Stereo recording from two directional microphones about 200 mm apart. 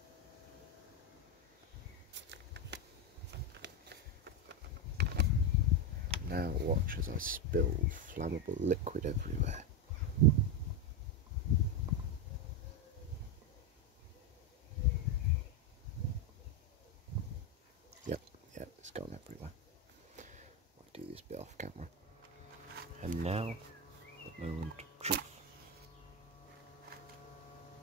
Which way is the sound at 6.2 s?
50° right (ahead or behind).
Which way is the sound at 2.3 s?
60° right (ahead or behind).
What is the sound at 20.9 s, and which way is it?
Speech, 30° right (ahead or behind).